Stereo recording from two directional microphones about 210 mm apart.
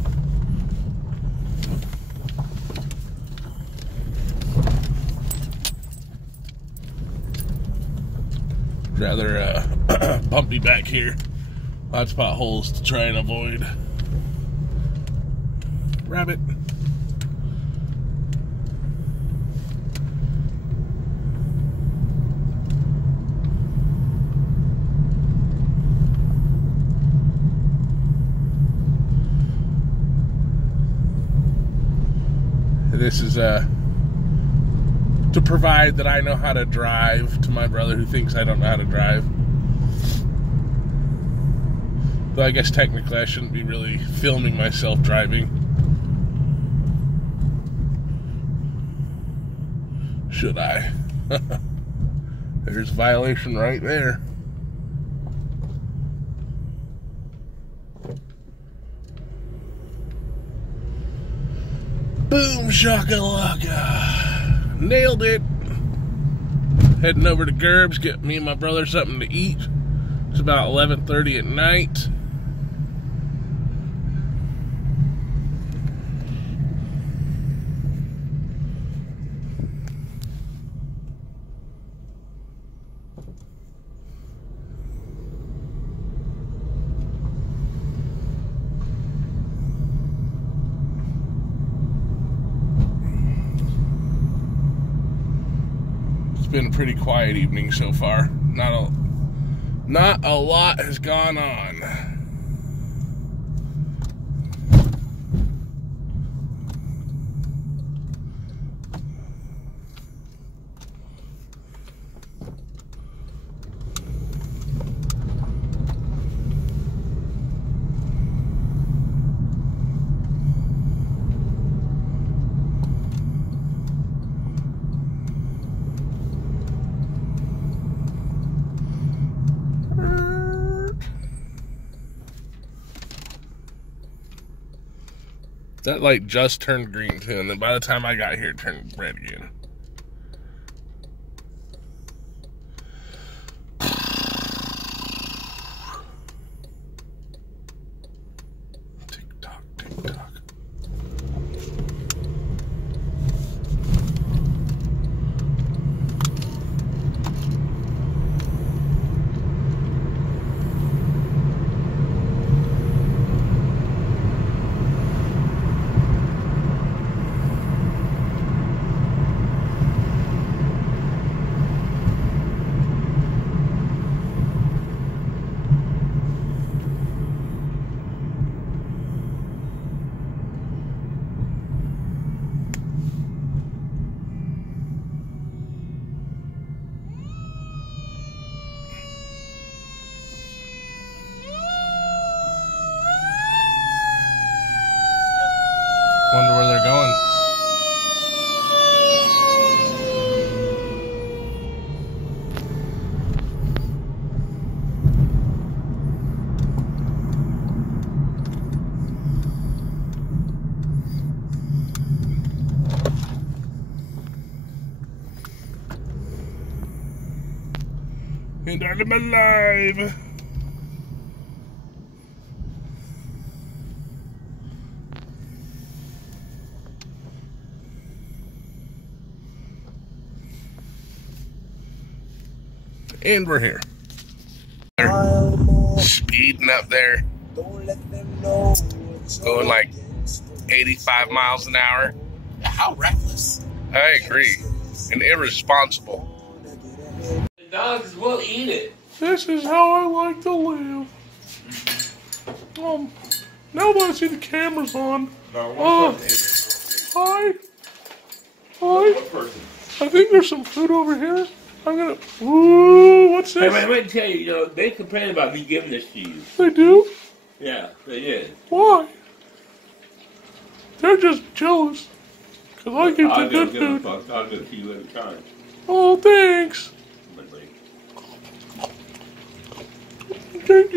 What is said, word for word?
Rather uh, bumpy back here. Lots of potholes to try and avoid. Rabbit. This is uh, to provide that I know how to drive to my brother who thinks I don't know how to drive. Though I guess technically I shouldn't be really filming myself driving. Should I? There's a violation right there. Boom shakalaka. Nailed it. Heading over to Gerb's, get me and my brother something to eat. It's about eleven thirty at night. Been a pretty quiet evening so far. Not a not a lot has gone on. That light just turned green too, and then by the time I got here, it turned red again. Tick tock, tick tock. Wonder where they're going. And I'm alive. And we're here. They're speeding up there. Going like eighty-five miles an hour. How reckless. I agree. And irresponsible. The dogs will eat it. This is how I like to live. Um, now that I see the cameras on. No, uh, hi. Hi. I think there's some food over here. I'm gonna. Ooh, what's this? Hey, I'm gonna tell you, you know, they complain about me giving this to you. They do? Yeah, they did. Why? They're just jealous. Because I give the good food. I'll give it to you every time. Oh, thanks. Thank you.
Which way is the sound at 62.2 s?
20° left (ahead or behind).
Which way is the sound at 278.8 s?
5° left (ahead or behind).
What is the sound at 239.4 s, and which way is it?
Speech, 10° right (ahead or behind).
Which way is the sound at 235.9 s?
15° right (ahead or behind).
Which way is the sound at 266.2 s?
Centre (ahead or behind).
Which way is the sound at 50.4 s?
25° left (ahead or behind).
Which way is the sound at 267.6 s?
35° left (ahead or behind).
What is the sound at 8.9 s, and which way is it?
Speech, 20° left (ahead or behind).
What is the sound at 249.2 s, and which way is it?
Speech, centre (ahead or behind).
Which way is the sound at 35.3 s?
15° left (ahead or behind).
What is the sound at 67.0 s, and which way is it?
Speech, 25° left (ahead or behind).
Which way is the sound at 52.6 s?
20° left (ahead or behind).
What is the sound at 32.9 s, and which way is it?
Speech, 20° left (ahead or behind).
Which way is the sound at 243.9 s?
15° right (ahead or behind).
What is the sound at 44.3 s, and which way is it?
Speech, 20° left (ahead or behind).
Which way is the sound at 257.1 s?
10° right (ahead or behind).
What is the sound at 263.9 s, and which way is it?
A man's voice, 45° left (ahead or behind).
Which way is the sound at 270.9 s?
Centre (ahead or behind).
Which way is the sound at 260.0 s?
Centre (ahead or behind).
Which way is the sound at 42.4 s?
20° left (ahead or behind).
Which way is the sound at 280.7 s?
5° left (ahead or behind).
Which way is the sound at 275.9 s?
5° left (ahead or behind).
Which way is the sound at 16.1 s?
25° left (ahead or behind).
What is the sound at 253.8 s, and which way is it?
Speech, centre (ahead or behind).